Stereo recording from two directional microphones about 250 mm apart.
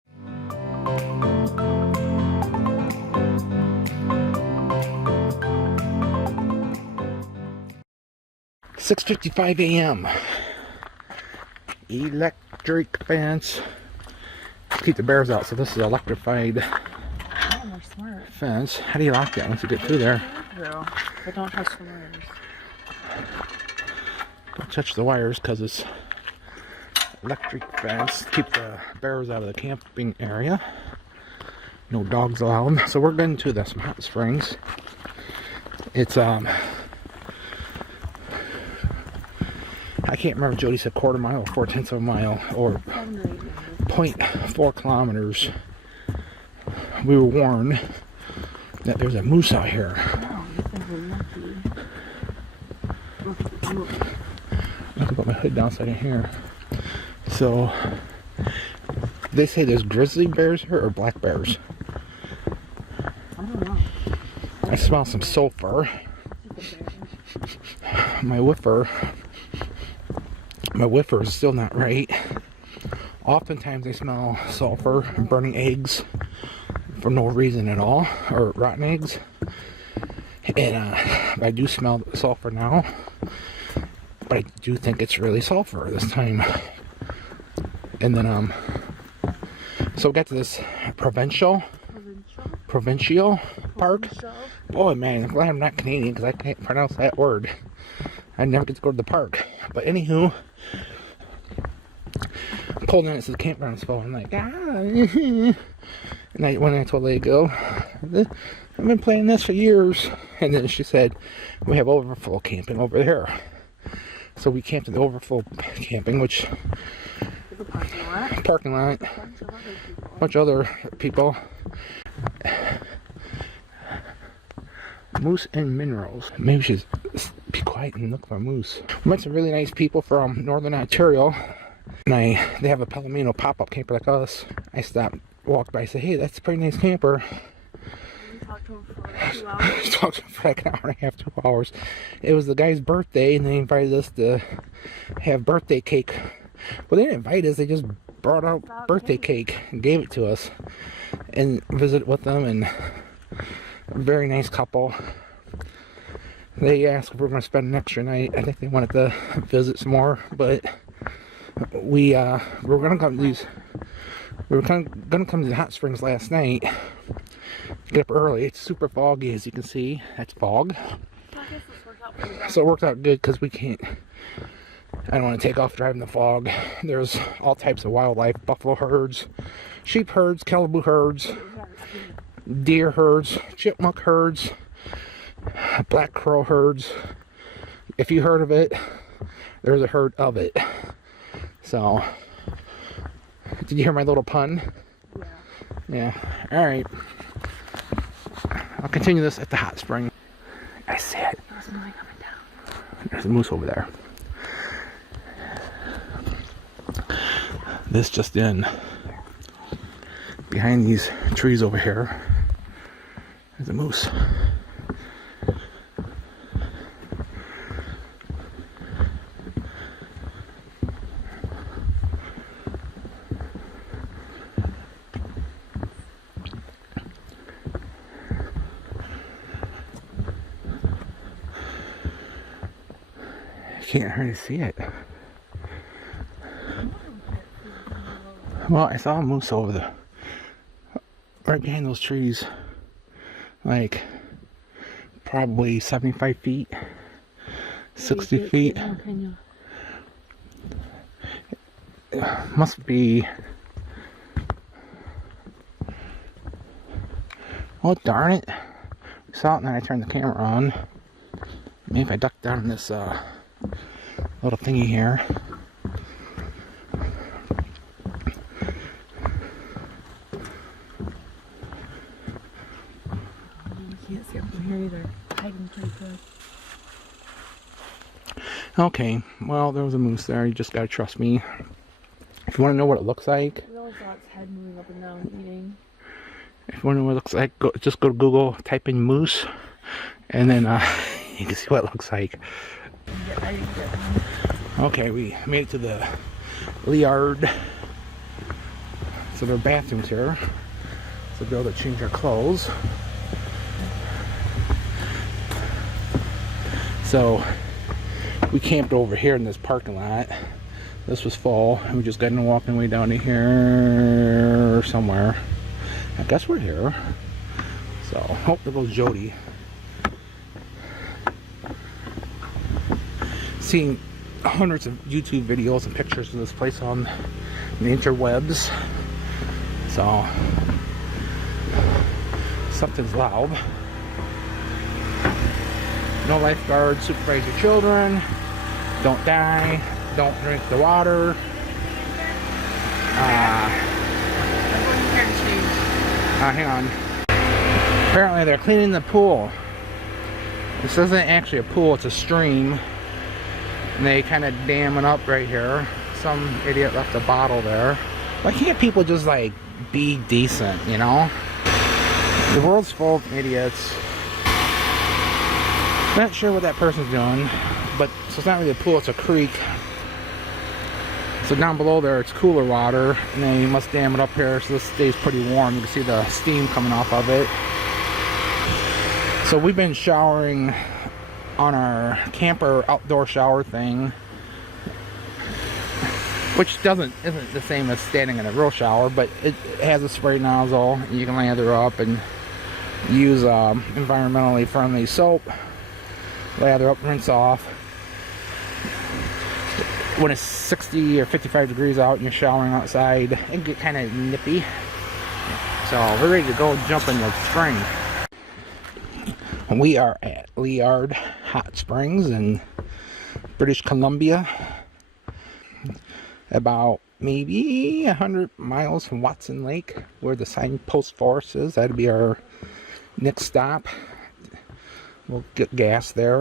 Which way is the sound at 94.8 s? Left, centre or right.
Right.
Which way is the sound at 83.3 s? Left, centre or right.
Right.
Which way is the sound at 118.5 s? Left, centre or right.
Right.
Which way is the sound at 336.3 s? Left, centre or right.
Right.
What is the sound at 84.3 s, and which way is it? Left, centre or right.
Speech, right.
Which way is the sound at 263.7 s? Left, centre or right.
Right.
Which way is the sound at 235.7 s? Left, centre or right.
Centre.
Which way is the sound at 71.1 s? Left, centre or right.
Right.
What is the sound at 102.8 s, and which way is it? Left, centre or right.
Speech, right.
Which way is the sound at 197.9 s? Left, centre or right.
Centre.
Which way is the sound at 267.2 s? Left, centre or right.
Right.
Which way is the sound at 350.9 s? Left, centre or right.
Right.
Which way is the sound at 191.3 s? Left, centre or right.
Right.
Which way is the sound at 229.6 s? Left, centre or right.
Centre.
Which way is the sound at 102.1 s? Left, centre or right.
Right.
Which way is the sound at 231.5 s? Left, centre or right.
Right.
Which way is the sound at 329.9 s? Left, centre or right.
Right.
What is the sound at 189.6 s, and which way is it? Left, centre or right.
Speech, right.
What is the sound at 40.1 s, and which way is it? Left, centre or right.
Speech, right.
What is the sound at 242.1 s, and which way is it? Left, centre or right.
Speech, centre.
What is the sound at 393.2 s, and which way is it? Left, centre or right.
Speech, right.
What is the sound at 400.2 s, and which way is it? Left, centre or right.
Speech, right.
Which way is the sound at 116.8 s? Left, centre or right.
Right.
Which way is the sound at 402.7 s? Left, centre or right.
Right.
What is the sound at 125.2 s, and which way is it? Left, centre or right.
Speech, centre.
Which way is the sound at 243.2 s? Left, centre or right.
Right.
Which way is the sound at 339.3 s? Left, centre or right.
Right.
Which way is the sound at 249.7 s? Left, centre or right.
Right.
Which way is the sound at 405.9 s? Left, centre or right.
Centre.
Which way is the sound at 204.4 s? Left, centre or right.
Centre.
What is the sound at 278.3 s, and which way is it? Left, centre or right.
Speech, centre.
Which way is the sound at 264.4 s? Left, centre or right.
Right.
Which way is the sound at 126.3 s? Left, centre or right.
Right.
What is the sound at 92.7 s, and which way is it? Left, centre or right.
Speech, right.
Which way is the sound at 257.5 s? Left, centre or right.
Right.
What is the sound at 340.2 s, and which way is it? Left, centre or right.
Speech, right.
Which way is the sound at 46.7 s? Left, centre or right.
Right.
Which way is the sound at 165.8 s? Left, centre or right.
Right.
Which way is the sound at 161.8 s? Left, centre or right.
Right.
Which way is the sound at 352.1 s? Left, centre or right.
Right.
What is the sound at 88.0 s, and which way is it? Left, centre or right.
Speech, right.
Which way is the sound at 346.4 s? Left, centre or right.
Centre.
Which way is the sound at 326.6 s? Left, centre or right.
Centre.